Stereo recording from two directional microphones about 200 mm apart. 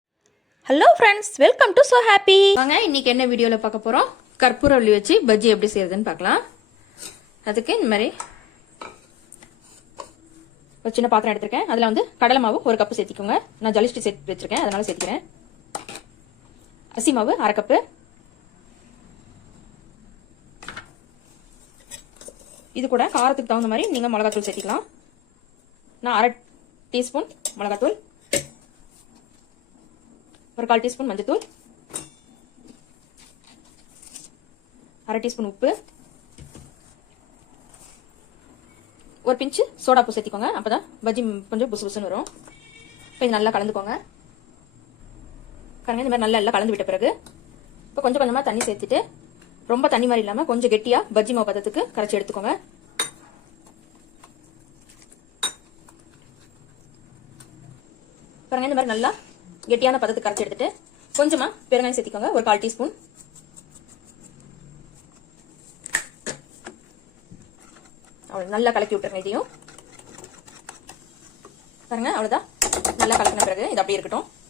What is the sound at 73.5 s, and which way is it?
Speech, 20° left (ahead or behind).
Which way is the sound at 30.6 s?
30° left (ahead or behind).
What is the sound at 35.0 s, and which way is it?
Speech, 30° left (ahead or behind).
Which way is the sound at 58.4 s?
25° left (ahead or behind).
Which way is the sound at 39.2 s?
25° left (ahead or behind).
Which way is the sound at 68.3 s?
15° left (ahead or behind).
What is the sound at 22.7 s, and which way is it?
Speech, 40° left (ahead or behind).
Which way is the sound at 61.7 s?
20° left (ahead or behind).